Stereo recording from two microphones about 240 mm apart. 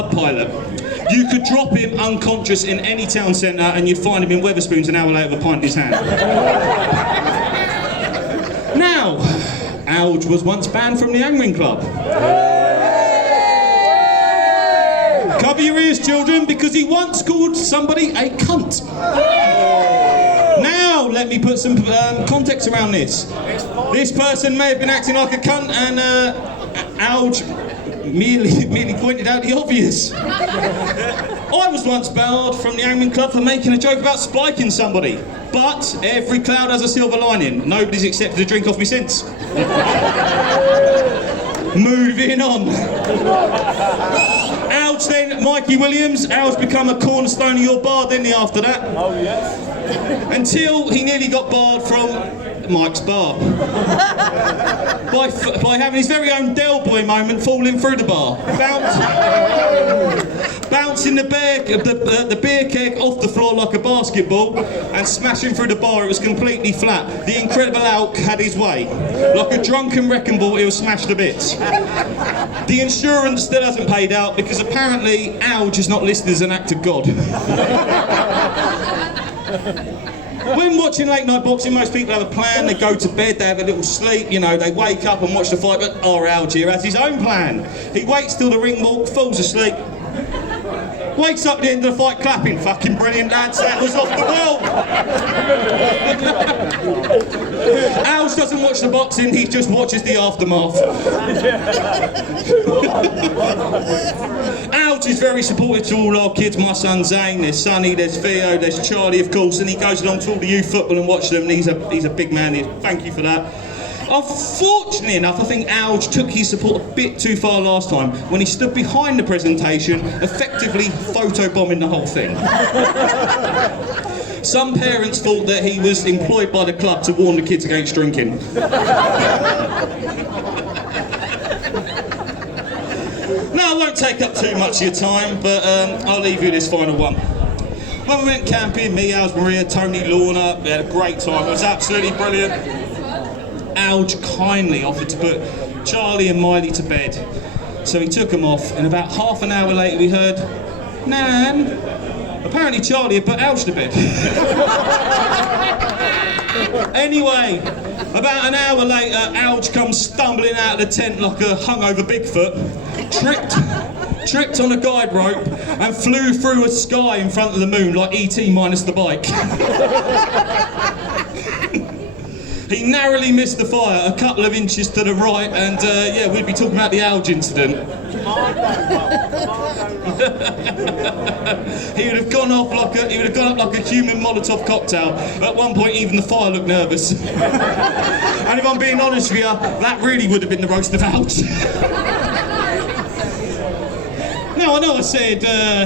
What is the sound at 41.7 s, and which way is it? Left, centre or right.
A man's voice, right.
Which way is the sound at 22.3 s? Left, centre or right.
Right.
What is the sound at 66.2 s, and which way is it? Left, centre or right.
A man's voice, right.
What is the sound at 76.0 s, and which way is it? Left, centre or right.
A man's voice, right.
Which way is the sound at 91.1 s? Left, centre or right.
Right.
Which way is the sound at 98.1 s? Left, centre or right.
Right.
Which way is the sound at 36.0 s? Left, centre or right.
Right.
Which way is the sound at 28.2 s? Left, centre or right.
Right.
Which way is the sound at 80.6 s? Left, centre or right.
Right.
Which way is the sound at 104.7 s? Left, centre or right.
Right.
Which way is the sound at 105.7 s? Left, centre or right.
Right.